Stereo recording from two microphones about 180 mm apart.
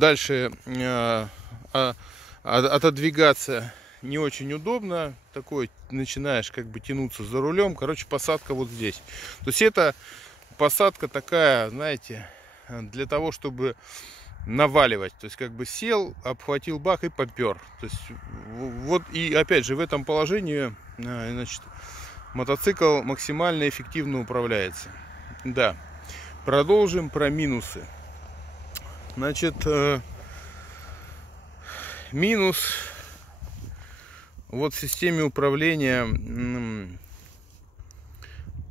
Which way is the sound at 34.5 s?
5° left (ahead or behind).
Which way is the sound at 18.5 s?
20° right (ahead or behind).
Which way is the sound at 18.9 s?
Centre (ahead or behind).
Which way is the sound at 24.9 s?
70° left (ahead or behind).